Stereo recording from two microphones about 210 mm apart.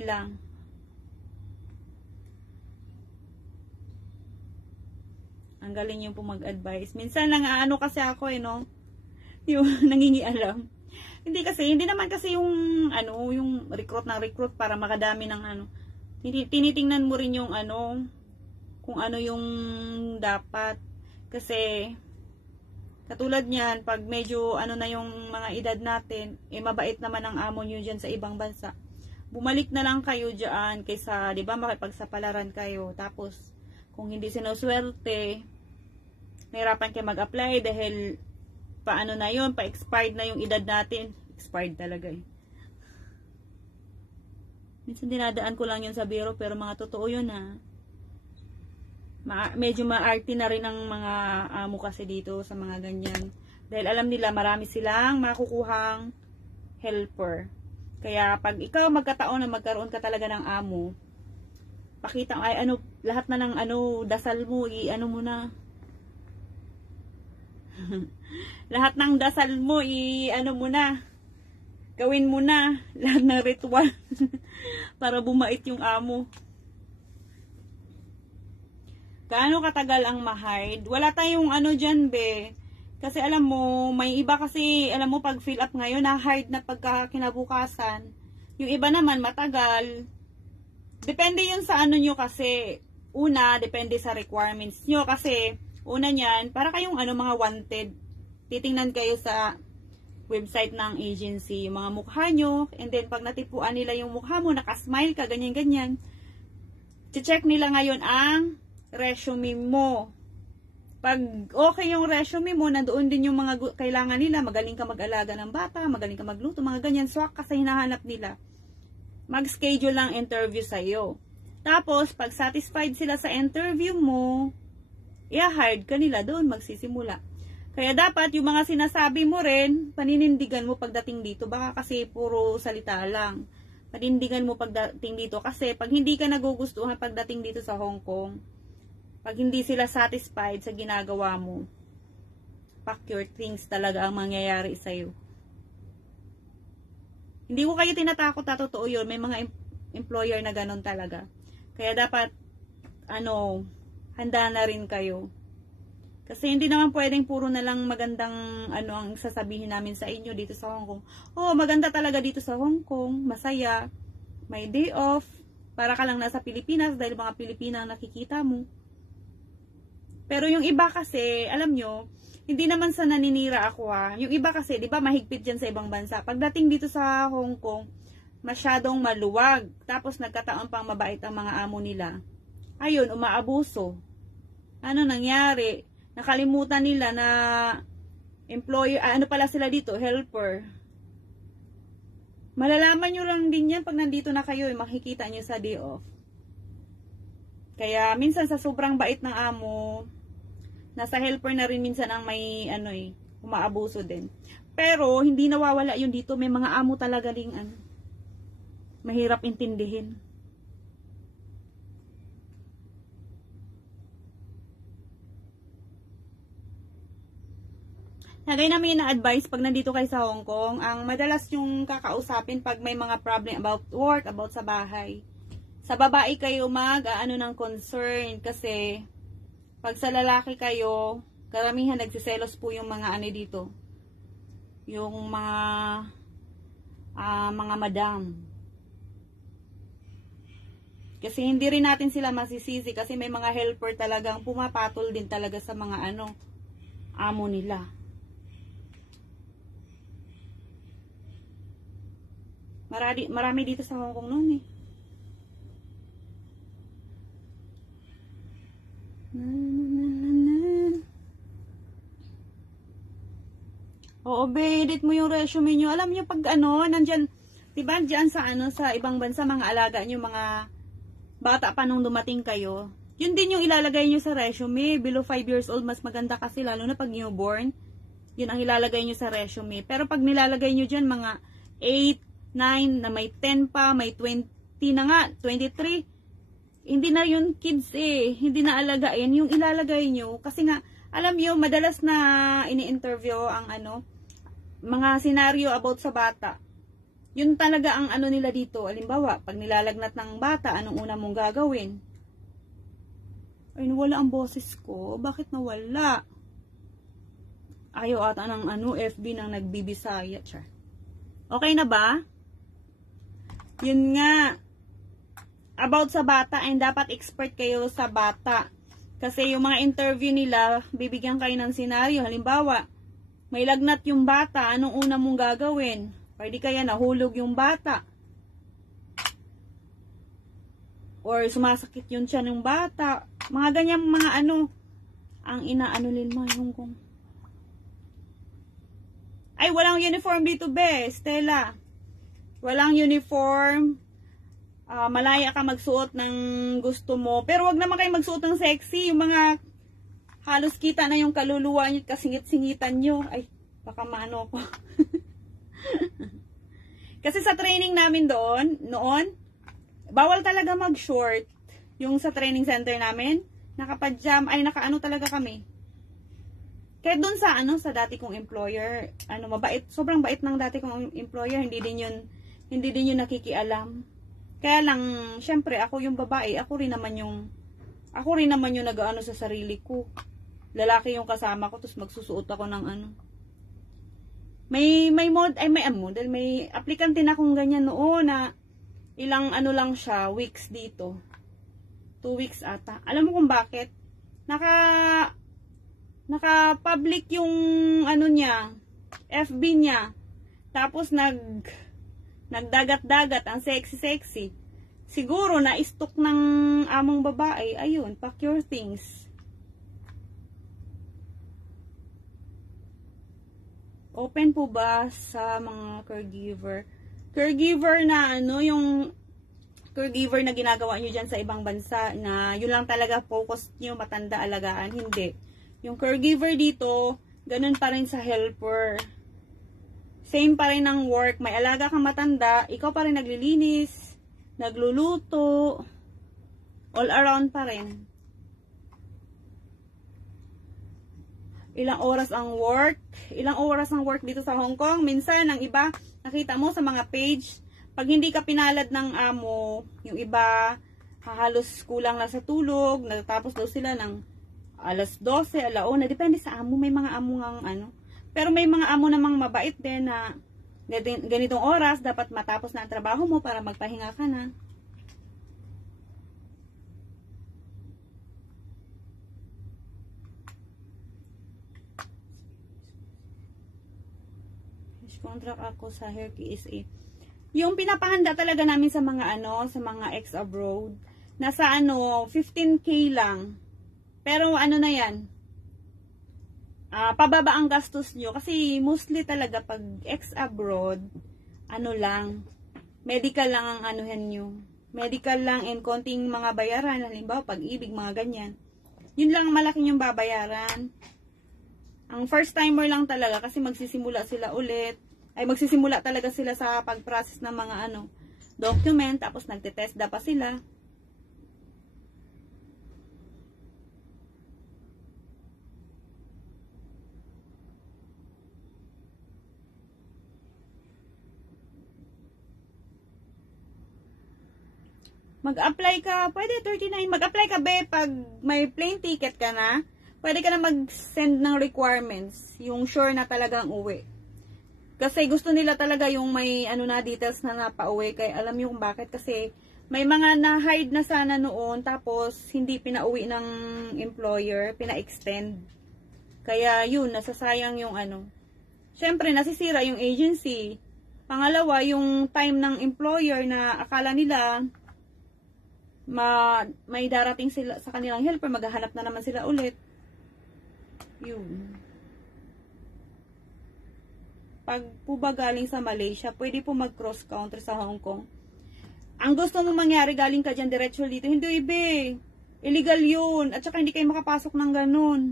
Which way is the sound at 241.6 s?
10° right (ahead or behind).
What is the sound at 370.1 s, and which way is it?
Speech, 10° right (ahead or behind).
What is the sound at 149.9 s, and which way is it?
Speech, 10° right (ahead or behind).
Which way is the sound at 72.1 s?
10° right (ahead or behind).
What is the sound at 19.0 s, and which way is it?
A woman's voice, 10° right (ahead or behind).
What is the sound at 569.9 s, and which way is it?
Speech, 10° right (ahead or behind).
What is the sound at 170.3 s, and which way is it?
A woman's voice, 10° right (ahead or behind).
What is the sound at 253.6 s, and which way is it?
A woman's voice, 10° right (ahead or behind).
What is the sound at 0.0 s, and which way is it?
A woman's voice, 10° right (ahead or behind).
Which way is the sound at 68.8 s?
10° right (ahead or behind).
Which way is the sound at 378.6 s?
10° right (ahead or behind).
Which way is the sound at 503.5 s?
10° right (ahead or behind).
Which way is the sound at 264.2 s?
5° right (ahead or behind).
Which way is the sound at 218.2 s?
10° right (ahead or behind).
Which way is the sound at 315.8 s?
10° right (ahead or behind).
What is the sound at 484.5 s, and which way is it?
A woman's voice, 10° right (ahead or behind).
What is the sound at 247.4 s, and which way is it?
A woman's voice, 30° right (ahead or behind).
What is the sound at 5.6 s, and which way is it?
A woman's voice, 10° right (ahead or behind).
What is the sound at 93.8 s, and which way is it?
Speech, 10° right (ahead or behind).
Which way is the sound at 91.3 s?
10° right (ahead or behind).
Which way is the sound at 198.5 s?
10° right (ahead or behind).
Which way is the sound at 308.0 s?
30° right (ahead or behind).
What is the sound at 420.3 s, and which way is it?
Speech, 10° right (ahead or behind).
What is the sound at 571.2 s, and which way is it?
A woman's voice, 40° right (ahead or behind).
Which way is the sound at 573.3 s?
10° right (ahead or behind).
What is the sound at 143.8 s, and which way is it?
Speech, 10° right (ahead or behind).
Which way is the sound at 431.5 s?
10° right (ahead or behind).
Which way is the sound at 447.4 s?
35° right (ahead or behind).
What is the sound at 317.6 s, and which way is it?
Speech, 30° right (ahead or behind).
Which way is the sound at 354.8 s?
10° right (ahead or behind).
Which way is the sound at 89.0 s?
35° right (ahead or behind).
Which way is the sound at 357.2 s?
10° right (ahead or behind).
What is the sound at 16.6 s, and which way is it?
A woman's voice, 5° right (ahead or behind).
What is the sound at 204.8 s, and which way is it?
A woman's voice, 10° right (ahead or behind).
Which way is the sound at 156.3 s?
10° right (ahead or behind).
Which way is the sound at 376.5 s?
10° right (ahead or behind).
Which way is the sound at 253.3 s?
30° right (ahead or behind).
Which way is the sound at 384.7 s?
10° right (ahead or behind).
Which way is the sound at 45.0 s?
10° right (ahead or behind).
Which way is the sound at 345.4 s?
10° right (ahead or behind).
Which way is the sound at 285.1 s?
10° right (ahead or behind).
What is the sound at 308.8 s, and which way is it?
A woman's voice, 10° right (ahead or behind).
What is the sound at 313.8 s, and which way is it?
Speech, 10° right (ahead or behind).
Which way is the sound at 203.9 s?
35° right (ahead or behind).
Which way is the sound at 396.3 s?
10° right (ahead or behind).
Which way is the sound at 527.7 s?
10° right (ahead or behind).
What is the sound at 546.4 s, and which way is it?
A woman's voice, 10° right (ahead or behind).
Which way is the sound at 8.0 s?
30° right (ahead or behind).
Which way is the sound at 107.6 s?
10° right (ahead or behind).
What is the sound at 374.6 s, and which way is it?
Speech, 10° right (ahead or behind).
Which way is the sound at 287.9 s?
5° right (ahead or behind).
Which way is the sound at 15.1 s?
30° right (ahead or behind).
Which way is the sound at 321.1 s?
10° right (ahead or behind).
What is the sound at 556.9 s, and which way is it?
A woman's voice, 35° right (ahead or behind).